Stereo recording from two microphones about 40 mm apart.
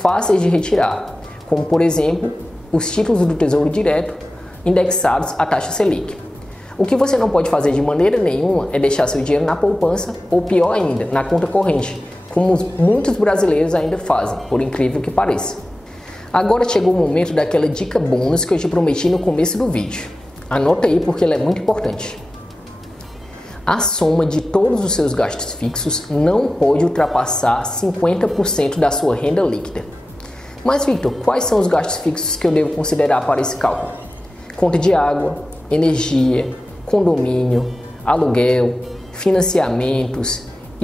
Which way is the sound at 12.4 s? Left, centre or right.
Left.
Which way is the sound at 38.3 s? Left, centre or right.
Left.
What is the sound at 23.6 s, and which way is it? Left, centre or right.
Speech, centre.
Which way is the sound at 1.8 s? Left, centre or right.
Left.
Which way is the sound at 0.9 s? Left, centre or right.
Centre.